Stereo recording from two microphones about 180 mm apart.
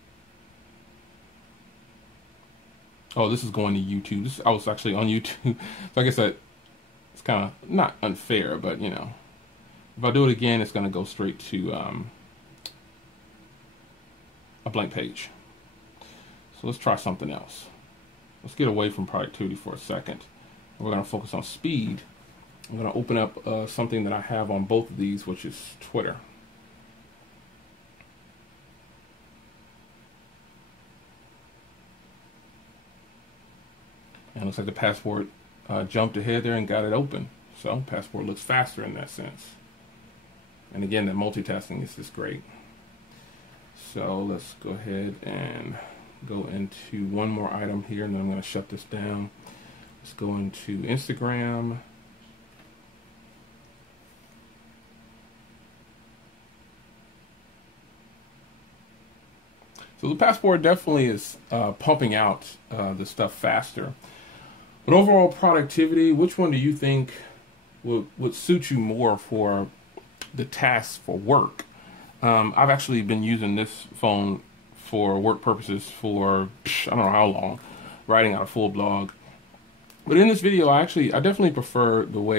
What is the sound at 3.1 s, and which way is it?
Speech, 35° left (ahead or behind).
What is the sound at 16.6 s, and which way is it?
Speech, 35° left (ahead or behind).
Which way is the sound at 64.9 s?
50° left (ahead or behind).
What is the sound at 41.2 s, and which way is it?
Speech, 50° left (ahead or behind).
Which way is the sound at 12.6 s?
35° left (ahead or behind).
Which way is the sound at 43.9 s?
50° left (ahead or behind).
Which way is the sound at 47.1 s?
50° left (ahead or behind).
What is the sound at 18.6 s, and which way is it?
Speech, 35° left (ahead or behind).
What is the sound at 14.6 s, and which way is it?
Speech, 40° left (ahead or behind).